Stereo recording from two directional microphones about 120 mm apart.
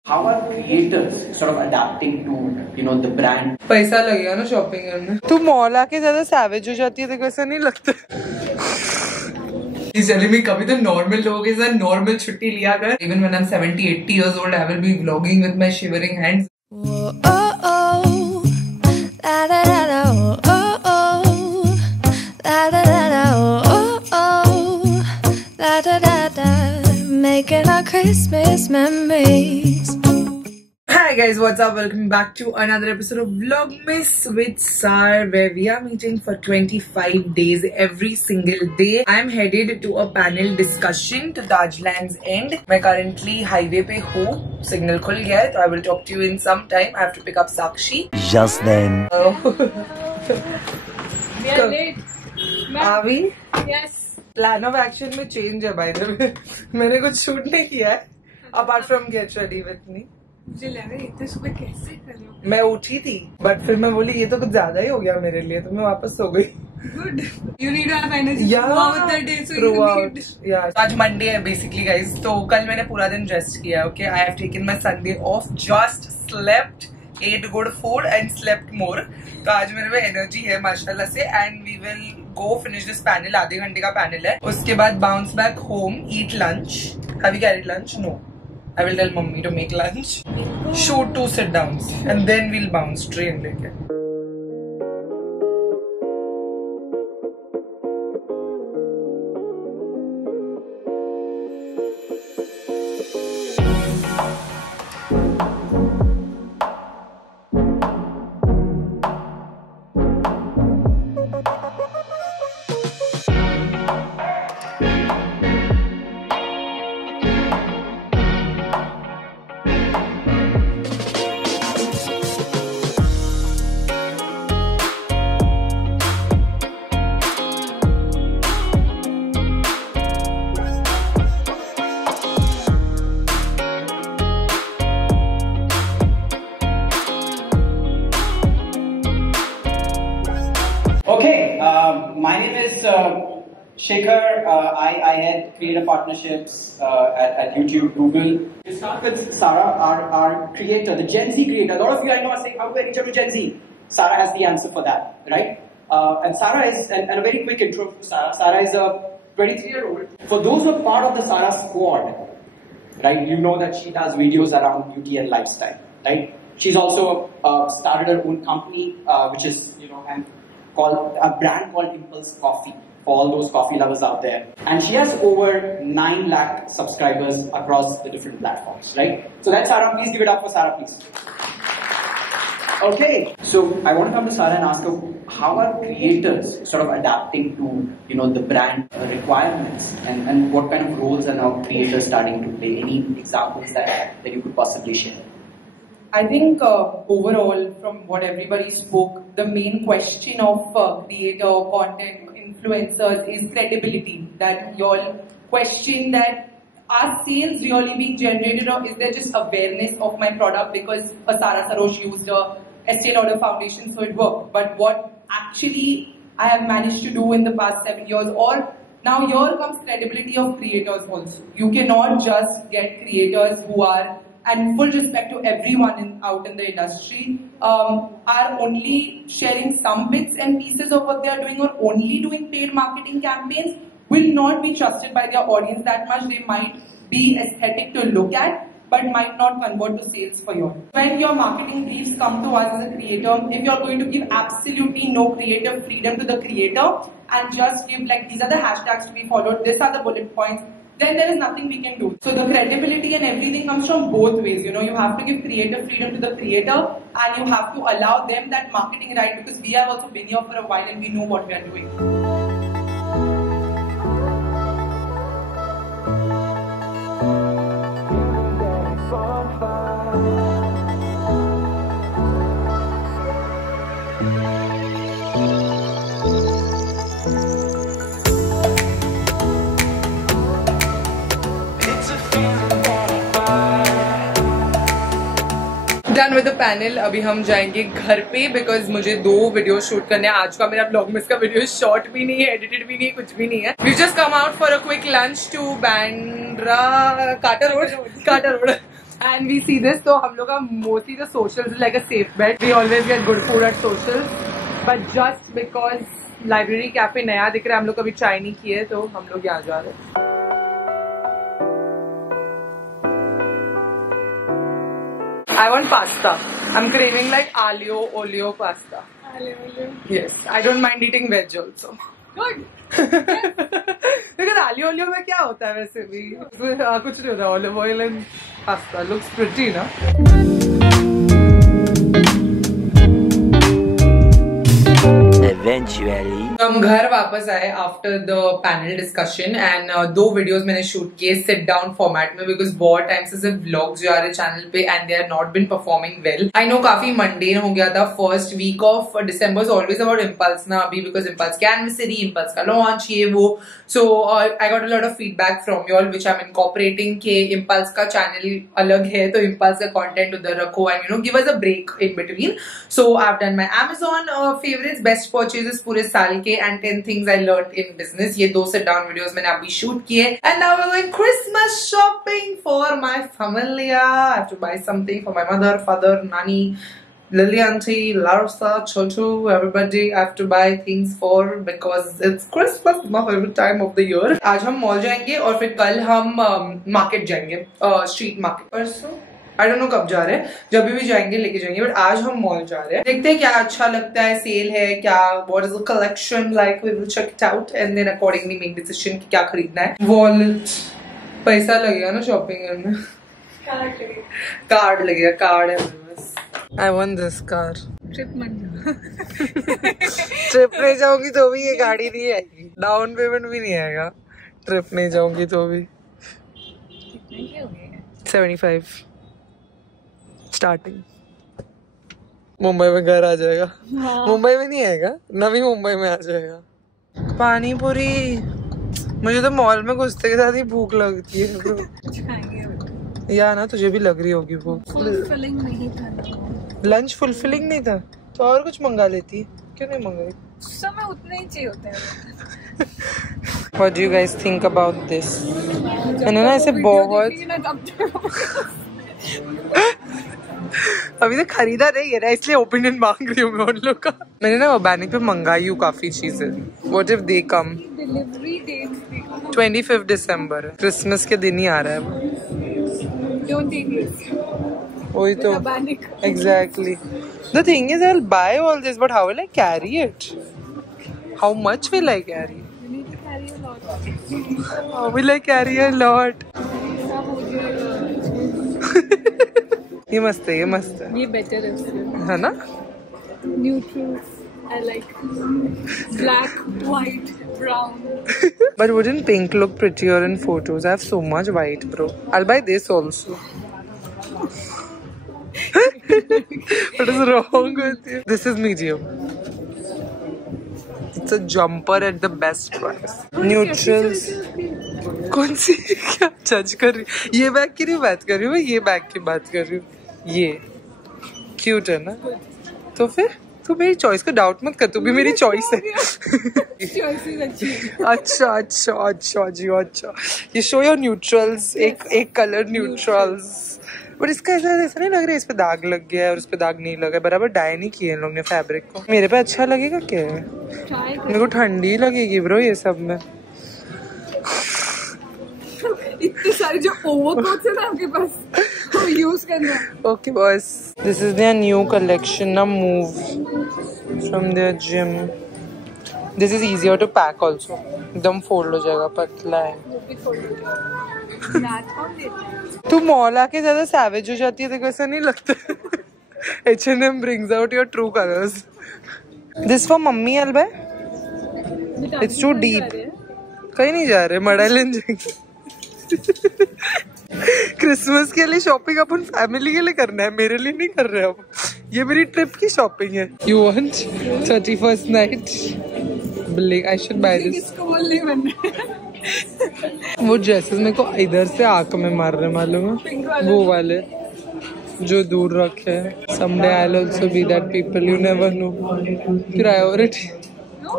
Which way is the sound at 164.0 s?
15° right (ahead or behind).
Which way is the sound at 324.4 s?
15° left (ahead or behind).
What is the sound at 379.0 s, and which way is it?
Speech, 10° right (ahead or behind).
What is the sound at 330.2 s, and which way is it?
Music, centre (ahead or behind).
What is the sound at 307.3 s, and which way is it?
Speech, 15° right (ahead or behind).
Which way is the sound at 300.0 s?
10° right (ahead or behind).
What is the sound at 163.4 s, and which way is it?
A man's voice, 40° right (ahead or behind).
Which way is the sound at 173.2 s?
15° right (ahead or behind).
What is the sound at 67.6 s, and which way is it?
A woman's voice, 15° right (ahead or behind).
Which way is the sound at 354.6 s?
Centre (ahead or behind).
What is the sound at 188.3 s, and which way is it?
Speech, 15° right (ahead or behind).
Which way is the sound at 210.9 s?
15° right (ahead or behind).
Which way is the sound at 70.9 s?
10° right (ahead or behind).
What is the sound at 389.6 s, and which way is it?
Speech, 5° right (ahead or behind).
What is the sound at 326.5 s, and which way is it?
A woman's voice, 15° left (ahead or behind).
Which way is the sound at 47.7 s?
15° right (ahead or behind).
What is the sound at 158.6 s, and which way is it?
A man's voice, 15° right (ahead or behind).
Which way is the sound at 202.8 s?
15° right (ahead or behind).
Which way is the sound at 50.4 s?
15° right (ahead or behind).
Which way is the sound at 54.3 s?
15° right (ahead or behind).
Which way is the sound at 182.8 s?
15° right (ahead or behind).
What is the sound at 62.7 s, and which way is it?
A woman's voice, 20° right (ahead or behind).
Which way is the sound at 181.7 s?
15° left (ahead or behind).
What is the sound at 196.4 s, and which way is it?
A man's voice, 15° right (ahead or behind).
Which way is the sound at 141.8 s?
15° right (ahead or behind).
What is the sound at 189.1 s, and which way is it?
A man's voice, 15° right (ahead or behind).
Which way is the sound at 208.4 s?
15° right (ahead or behind).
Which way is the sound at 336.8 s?
Centre (ahead or behind).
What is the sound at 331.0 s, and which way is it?
Music, centre (ahead or behind).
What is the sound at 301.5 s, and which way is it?
Speech, 15° left (ahead or behind).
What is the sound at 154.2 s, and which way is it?
A man's voice, 15° right (ahead or behind).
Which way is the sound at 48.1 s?
Centre (ahead or behind).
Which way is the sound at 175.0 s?
15° right (ahead or behind).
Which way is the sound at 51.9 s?
15° left (ahead or behind).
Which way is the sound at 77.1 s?
15° right (ahead or behind).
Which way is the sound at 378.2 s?
Centre (ahead or behind).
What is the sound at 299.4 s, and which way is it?
Speech, 15° left (ahead or behind).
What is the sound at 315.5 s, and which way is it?
A woman's voice, 15° left (ahead or behind).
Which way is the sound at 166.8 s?
15° right (ahead or behind).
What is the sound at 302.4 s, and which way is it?
Speech, 15° right (ahead or behind).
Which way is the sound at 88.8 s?
10° right (ahead or behind).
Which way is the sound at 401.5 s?
5° right (ahead or behind).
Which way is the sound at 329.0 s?
10° right (ahead or behind).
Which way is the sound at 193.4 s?
15° right (ahead or behind).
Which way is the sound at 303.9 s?
15° left (ahead or behind).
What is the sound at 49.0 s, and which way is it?
A woman's voice, 15° right (ahead or behind).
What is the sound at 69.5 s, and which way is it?
A woman's voice, 15° right (ahead or behind).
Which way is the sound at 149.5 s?
15° right (ahead or behind).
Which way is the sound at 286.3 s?
10° right (ahead or behind).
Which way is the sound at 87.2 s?
5° left (ahead or behind).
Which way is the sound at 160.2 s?
15° right (ahead or behind).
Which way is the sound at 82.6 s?
10° right (ahead or behind).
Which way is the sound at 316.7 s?
15° left (ahead or behind).